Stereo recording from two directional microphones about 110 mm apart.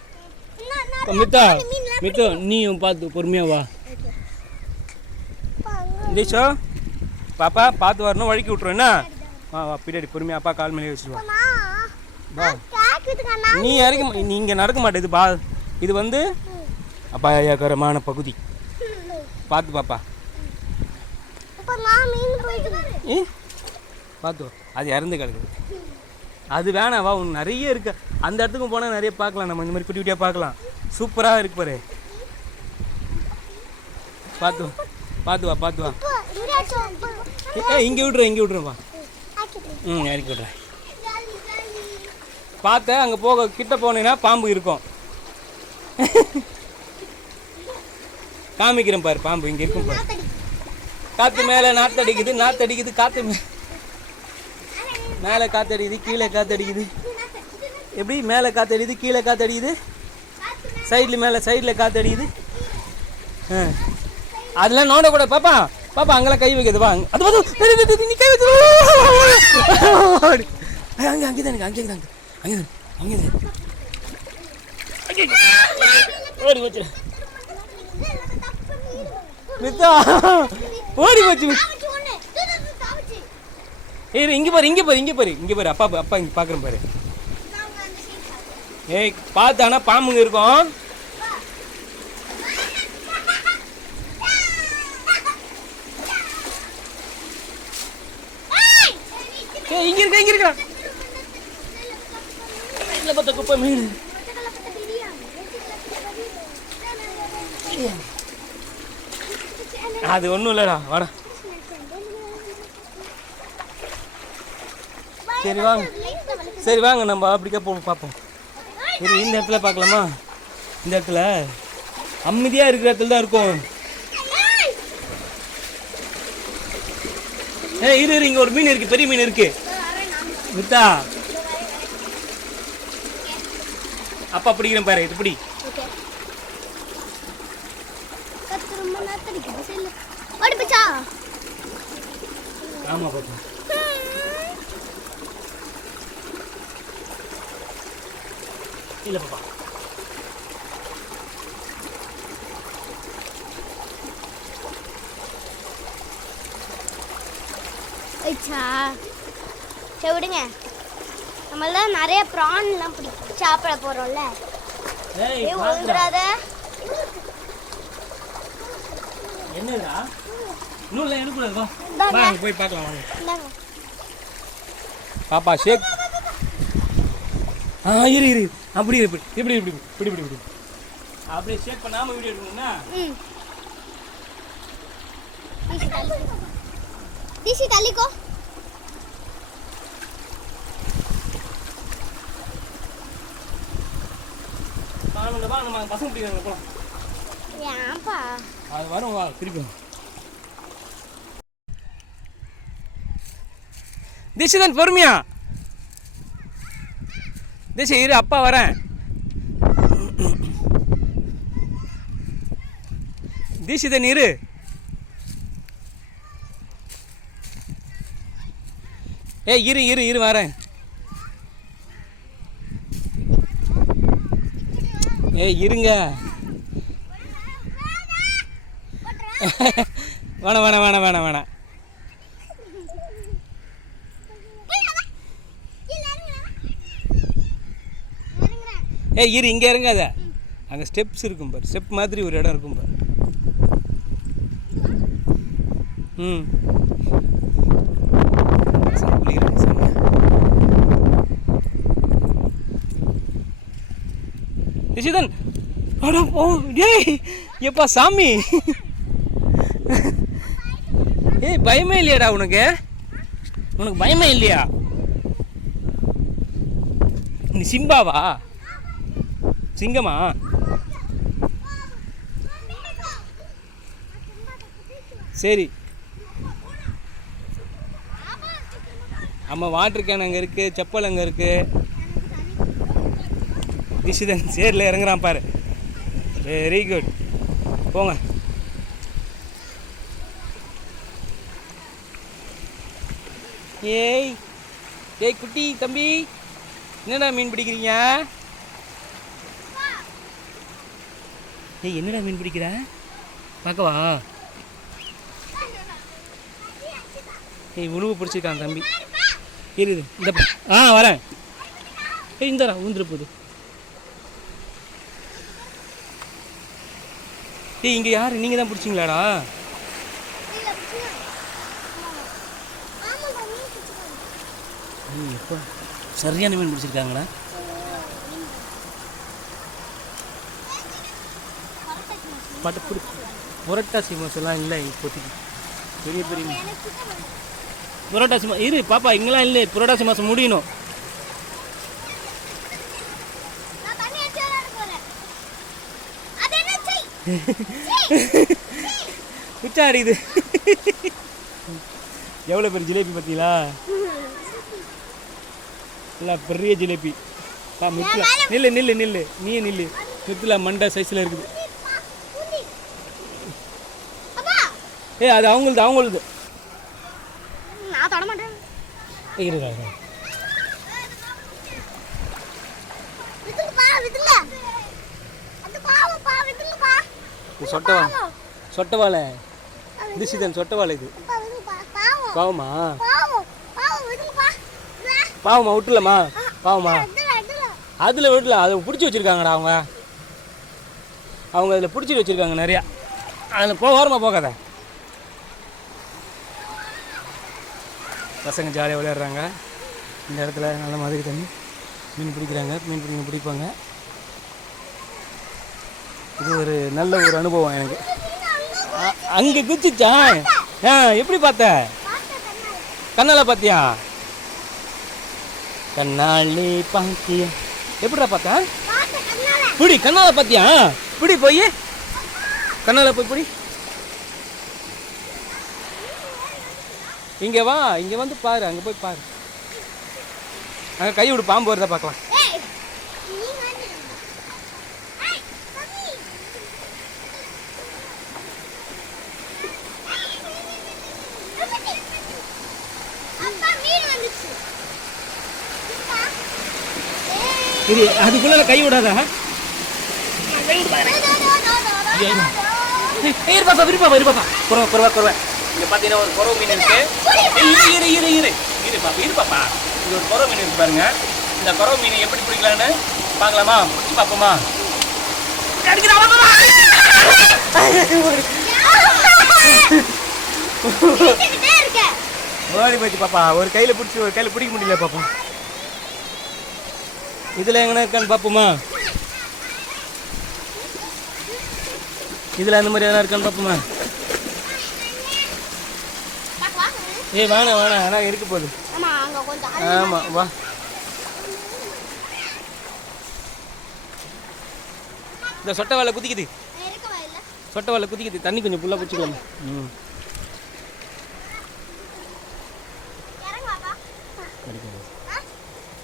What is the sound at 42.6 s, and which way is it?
Speech, 55° right (ahead or behind).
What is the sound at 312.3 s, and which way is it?
Speech, 90° right.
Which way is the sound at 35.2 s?
45° right (ahead or behind).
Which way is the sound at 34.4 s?
35° right (ahead or behind).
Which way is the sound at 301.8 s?
90° right.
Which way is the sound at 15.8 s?
40° right (ahead or behind).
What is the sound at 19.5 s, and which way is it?
Speech, 40° right (ahead or behind).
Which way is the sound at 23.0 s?
35° right (ahead or behind).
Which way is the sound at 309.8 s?
90° right.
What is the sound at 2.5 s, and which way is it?
Speech, 55° right (ahead or behind).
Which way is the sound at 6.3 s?
25° right (ahead or behind).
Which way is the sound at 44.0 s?
75° right (ahead or behind).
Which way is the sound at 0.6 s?
15° left (ahead or behind).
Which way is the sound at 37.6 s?
45° right (ahead or behind).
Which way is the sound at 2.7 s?
75° right (ahead or behind).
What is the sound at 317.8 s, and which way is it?
Speech, 70° right (ahead or behind).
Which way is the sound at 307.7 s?
5° left (ahead or behind).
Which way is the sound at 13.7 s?
35° right (ahead or behind).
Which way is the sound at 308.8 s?
10° right (ahead or behind).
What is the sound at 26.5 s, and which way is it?
Speech, 45° right (ahead or behind).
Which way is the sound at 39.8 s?
70° right (ahead or behind).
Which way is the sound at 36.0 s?
10° left (ahead or behind).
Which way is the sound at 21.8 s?
35° right (ahead or behind).